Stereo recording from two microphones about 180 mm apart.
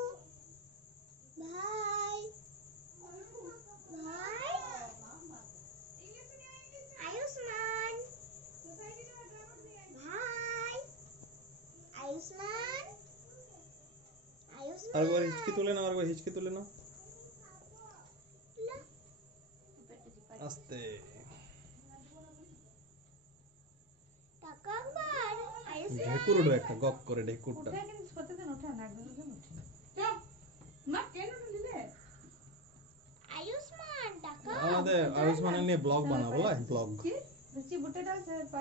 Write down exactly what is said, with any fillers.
Bye. Bye. Ayushman. Bye. Ayushman. Ayushman. আরেকবার হিচকি তুলে নাও, আরেকবার হিচকি তুলে নাও। আস্তে। টাকাবার আয়ুষ্মান। ঢেকুর উঠবে একটা গক করে ঢেকুরটা। ওটা কিন্তু সত্যি দেন ওঠা না একদম ওঠে। চল। মা কেন উঠলে? আয়ুষ্মান টাকা। আমাদের আয়ুষ্মানের নিয়ে ব্লগ বানাবো, ব্লগ। কি? বচ্চি বুটে ডাল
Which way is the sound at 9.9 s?
40° right (ahead or behind).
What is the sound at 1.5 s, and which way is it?
Child singing, 80° right.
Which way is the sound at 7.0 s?
40° right (ahead or behind).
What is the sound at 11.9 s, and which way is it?
Child singing, 35° right (ahead or behind).